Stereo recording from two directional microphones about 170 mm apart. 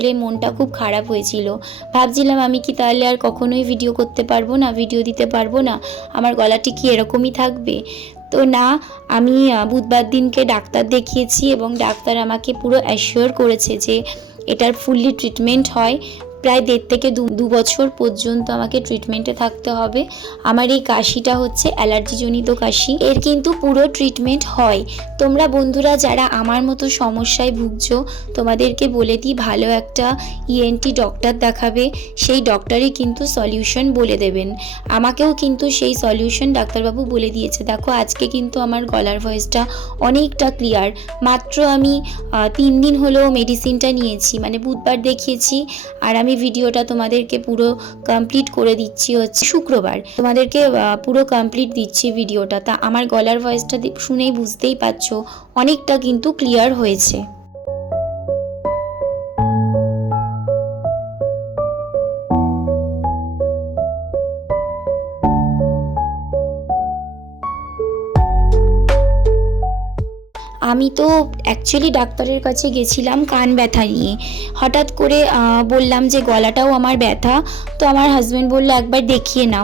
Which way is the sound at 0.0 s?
30° right (ahead or behind).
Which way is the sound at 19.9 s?
25° right (ahead or behind).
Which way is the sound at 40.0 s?
40° right (ahead or behind).